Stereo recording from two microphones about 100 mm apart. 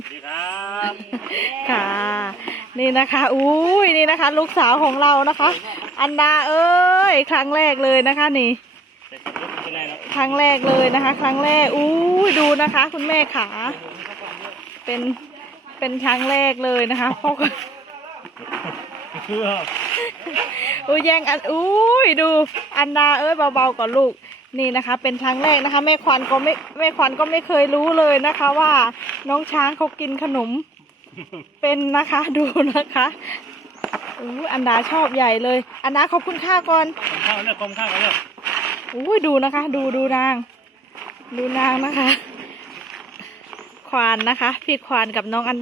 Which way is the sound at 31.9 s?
25° left (ahead or behind).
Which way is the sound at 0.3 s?
30° left (ahead or behind).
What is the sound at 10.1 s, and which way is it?
Speech, 20° left (ahead or behind).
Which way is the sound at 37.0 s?
20° left (ahead or behind).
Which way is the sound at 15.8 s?
25° left (ahead or behind).